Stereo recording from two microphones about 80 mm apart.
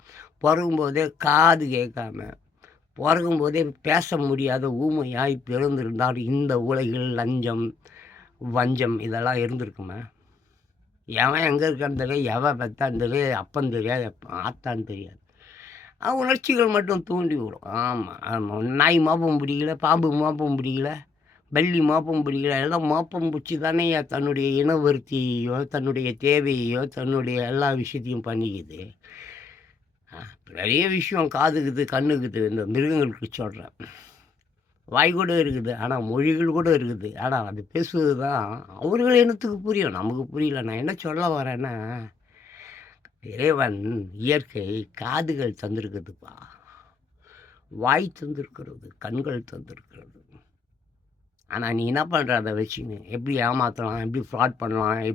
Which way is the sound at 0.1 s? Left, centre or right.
Right.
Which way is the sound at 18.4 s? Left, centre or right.
Right.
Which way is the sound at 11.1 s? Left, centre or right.
Right.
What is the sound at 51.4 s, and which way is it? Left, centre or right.
Speech, right.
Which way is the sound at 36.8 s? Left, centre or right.
Right.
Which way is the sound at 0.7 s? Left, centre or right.
Right.